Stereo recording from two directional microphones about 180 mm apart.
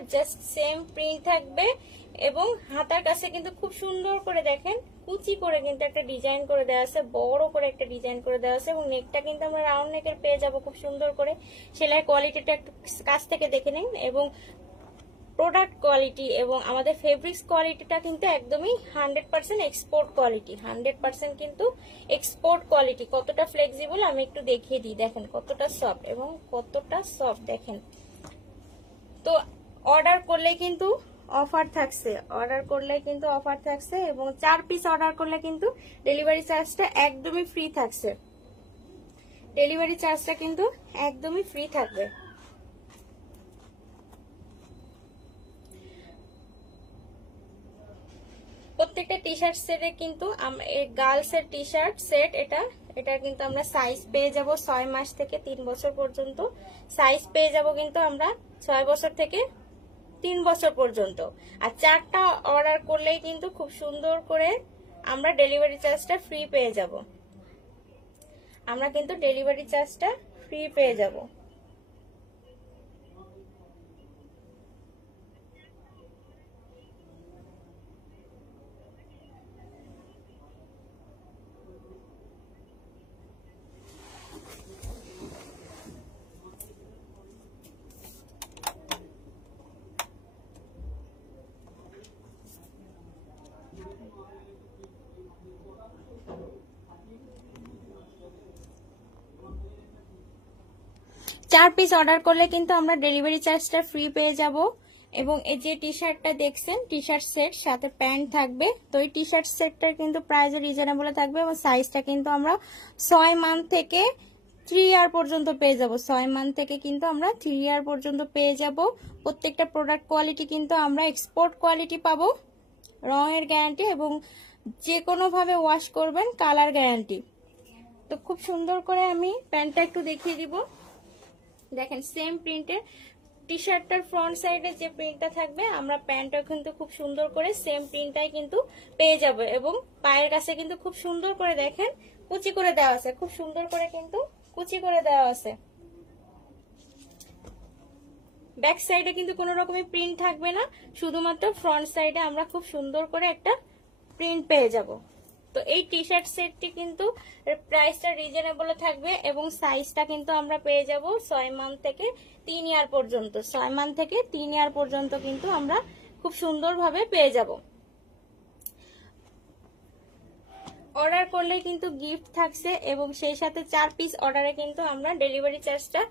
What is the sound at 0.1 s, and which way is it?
Speech, 25° right (ahead or behind).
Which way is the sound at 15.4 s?
25° right (ahead or behind).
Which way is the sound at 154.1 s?
20° right (ahead or behind).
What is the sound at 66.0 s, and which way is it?
A woman's voice, 25° right (ahead or behind).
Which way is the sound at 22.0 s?
25° right (ahead or behind).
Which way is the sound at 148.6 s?
30° right (ahead or behind).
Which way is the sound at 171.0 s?
25° right (ahead or behind).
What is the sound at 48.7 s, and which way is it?
A woman's voice, 25° right (ahead or behind).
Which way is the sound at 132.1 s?
25° right (ahead or behind).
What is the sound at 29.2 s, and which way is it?
A woman's voice, 25° right (ahead or behind).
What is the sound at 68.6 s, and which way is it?
A woman's voice, 25° right (ahead or behind).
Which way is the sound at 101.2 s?
20° left (ahead or behind).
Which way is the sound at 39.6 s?
20° right (ahead or behind).